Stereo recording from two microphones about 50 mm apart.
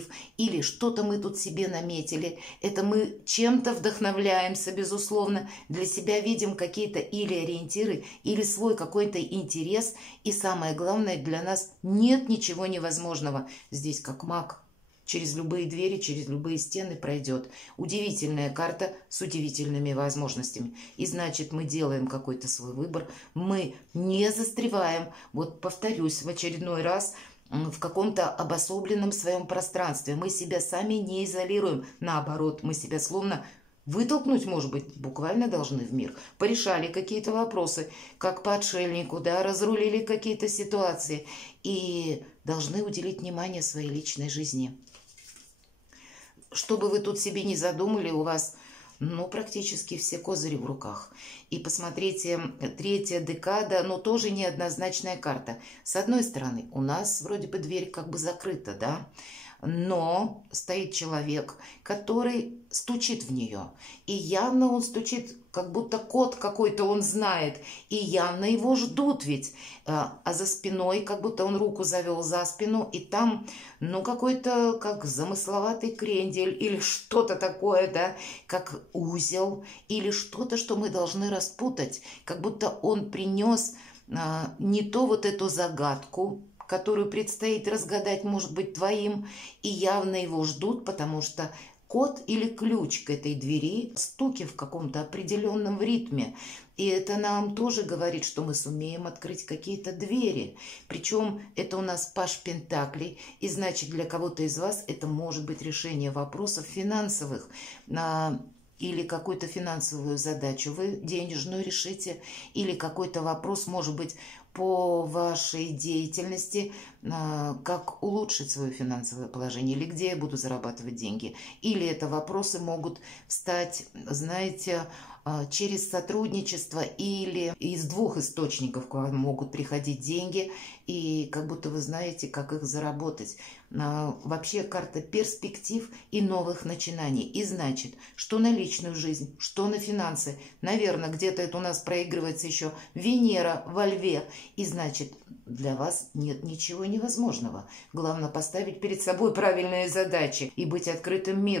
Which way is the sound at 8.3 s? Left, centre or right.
Centre.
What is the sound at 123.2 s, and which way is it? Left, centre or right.
A woman's voice, centre.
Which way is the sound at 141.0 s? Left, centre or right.
Left.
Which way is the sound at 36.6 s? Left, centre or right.
Centre.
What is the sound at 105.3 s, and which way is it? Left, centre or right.
Speech, left.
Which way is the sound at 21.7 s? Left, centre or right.
Centre.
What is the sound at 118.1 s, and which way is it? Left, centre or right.
Speech, centre.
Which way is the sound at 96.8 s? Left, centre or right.
Centre.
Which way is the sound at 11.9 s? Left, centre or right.
Centre.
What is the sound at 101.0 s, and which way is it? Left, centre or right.
Speech, centre.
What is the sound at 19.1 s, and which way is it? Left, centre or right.
Speech, centre.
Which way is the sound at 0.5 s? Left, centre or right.
Centre.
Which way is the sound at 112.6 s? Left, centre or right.
Centre.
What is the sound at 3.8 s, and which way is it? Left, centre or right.
Speech, centre.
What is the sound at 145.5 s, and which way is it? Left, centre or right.
Speech, left.